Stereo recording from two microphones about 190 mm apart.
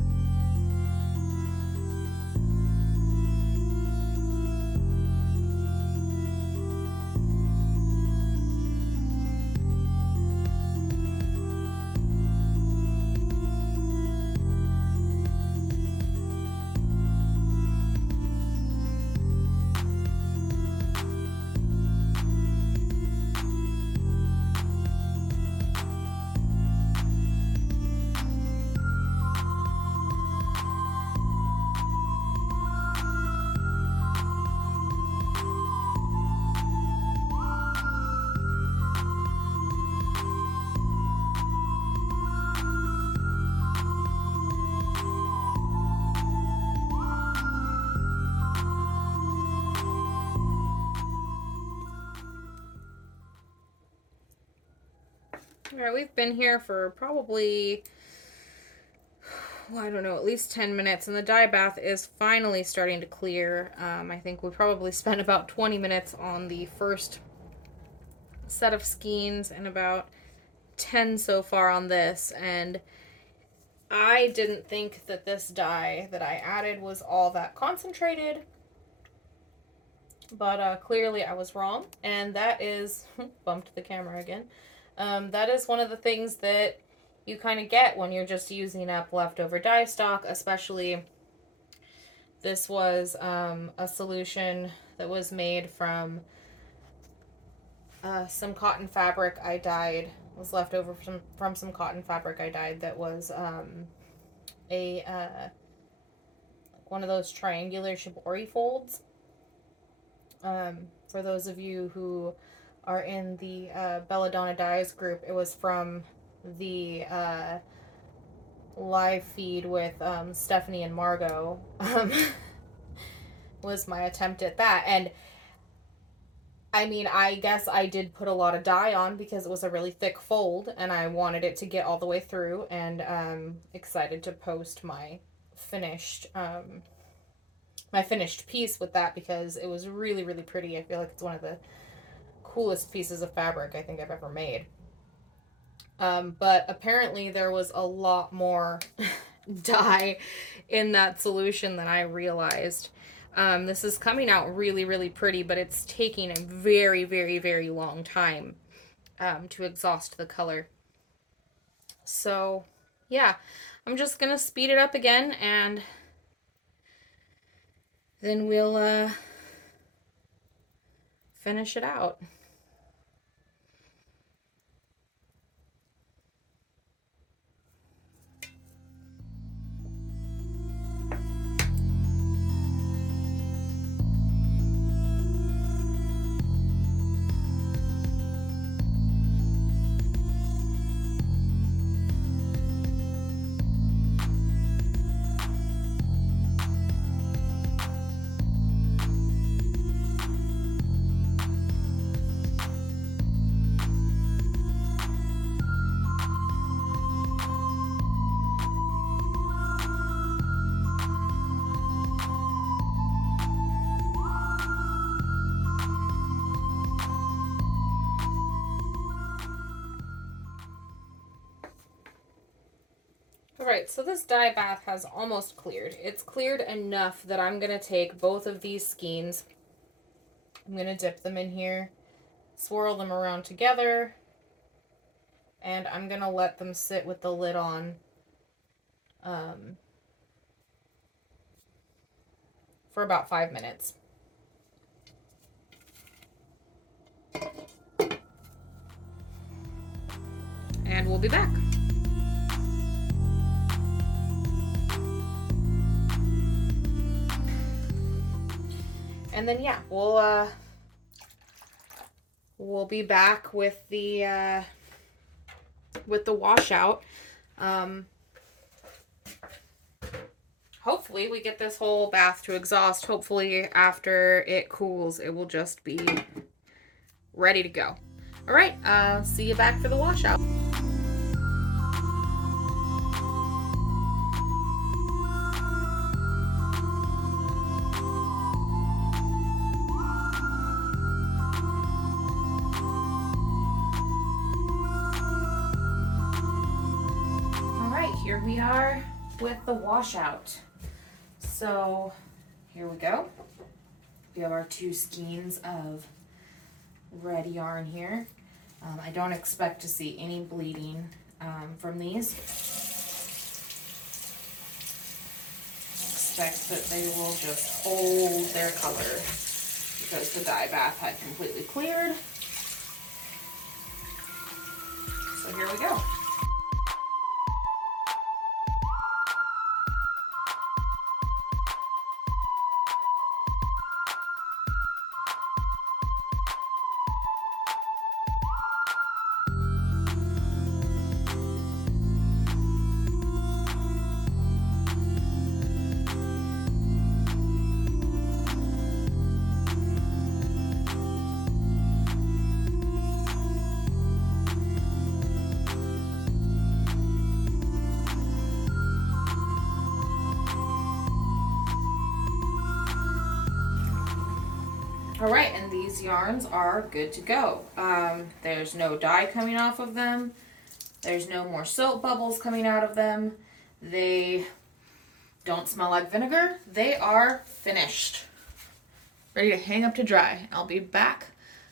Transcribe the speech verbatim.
Alright, we've been here for probably, well, I don't know, at least ten minutes, and the dye bath is finally starting to clear. Um, I think we probably spent about twenty minutes on the first set of skeins and about ten so far on this, and I didn't think that this dye that I added was all that concentrated, but uh, clearly I was wrong, and that is, bumped the camera again, um, that is one of the things that you kind of get when you're just using up leftover dye stock, especially this was um, a solution that was made from uh, some cotton fabric I dyed, was left over from, from some cotton fabric I dyed that was um, a uh, one of those triangular shibori folds. Um, for those of you who are in the uh, Belladonna Dyes group, it was from the uh, live feed with um, Stephanie and Margot, um, was my attempt at that. And I mean, I guess I did put a lot of dye on because it was a really thick fold and I wanted it to get all the way through, and um, excited to post my finished um, my finished piece with that because it was really, really pretty. I feel like it's one of the coolest pieces of fabric I think I've ever made. Um, but apparently there was a lot more dye in that solution than I realized. Um, this is coming out really, really pretty, but it's taking a very, very, very long time um, to exhaust the color. So, yeah, I'm just going to speed it up again, and then we'll uh, finish it out. Alright, so this dye bath has almost cleared. It's cleared enough that I'm going to take both of these skeins. I'm going to dip them in here, swirl them around together, and I'm going to let them sit with the lid on um, for about five minutes. And we'll be back. And then, yeah, we'll, uh, we'll be back with the, uh, with the washout. Um, hopefully we get this whole bath to exhaust. Hopefully after it cools, it will just be ready to go. All right, uh, see you back for the washout. Here we are with the washout. So here we go. We have our two skeins of red yarn here. Um, I don't expect to see any bleeding um, from these. I expect that they will just hold their color because the dye bath had completely cleared. So here we go. Alright, and these yarns are good to go. Um, there's no dye coming off of them. There's no more soap bubbles coming out of them. They don't smell like vinegar. They are finished. Ready to hang up to dry. I'll be back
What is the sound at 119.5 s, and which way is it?
Speech, 25° left (ahead or behind).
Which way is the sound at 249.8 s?
Centre (ahead or behind).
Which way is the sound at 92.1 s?
30° left (ahead or behind).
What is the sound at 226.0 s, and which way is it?
Speech, 25° left (ahead or behind).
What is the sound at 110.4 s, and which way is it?
Speech, 25° left (ahead or behind).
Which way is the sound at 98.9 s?
20° left (ahead or behind).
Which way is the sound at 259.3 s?
25° left (ahead or behind).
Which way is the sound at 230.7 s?
15° left (ahead or behind).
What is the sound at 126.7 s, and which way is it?
Speech, 25° left (ahead or behind).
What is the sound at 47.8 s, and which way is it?
Music, centre (ahead or behind).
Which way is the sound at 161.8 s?
35° left (ahead or behind).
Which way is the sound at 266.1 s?
40° left (ahead or behind).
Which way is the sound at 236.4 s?
25° left (ahead or behind).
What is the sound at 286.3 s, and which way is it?
Music, centre (ahead or behind).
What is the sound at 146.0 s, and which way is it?
A woman's voice, 25° left (ahead or behind).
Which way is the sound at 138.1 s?
25° left (ahead or behind).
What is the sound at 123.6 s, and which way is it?
Speech, 25° left (ahead or behind).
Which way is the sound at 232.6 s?
30° left (ahead or behind).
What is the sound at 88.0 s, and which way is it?
Speech, 30° left (ahead or behind).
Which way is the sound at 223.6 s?
35° left (ahead or behind).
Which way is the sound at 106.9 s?
25° left (ahead or behind).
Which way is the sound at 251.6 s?
Centre (ahead or behind).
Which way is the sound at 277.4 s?
60° left (ahead or behind).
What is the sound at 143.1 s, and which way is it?
Speech, 25° left (ahead or behind).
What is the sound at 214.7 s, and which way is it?
Music, centre (ahead or behind).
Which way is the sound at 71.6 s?
50° left (ahead or behind).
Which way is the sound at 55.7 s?
45° left (ahead or behind).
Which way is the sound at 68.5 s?
45° left (ahead or behind).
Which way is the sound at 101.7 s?
30° left (ahead or behind).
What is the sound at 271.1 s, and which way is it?
Speech, 40° left (ahead or behind).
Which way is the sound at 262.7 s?
35° left (ahead or behind).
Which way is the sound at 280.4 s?
Centre (ahead or behind).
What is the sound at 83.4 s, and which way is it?
Speech, 30° left (ahead or behind).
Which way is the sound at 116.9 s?
25° left (ahead or behind).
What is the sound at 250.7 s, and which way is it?
Music, 60° left (ahead or behind).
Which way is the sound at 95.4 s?
35° left (ahead or behind).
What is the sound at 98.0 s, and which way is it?
Speech, 40° left (ahead or behind).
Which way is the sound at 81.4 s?
30° left (ahead or behind).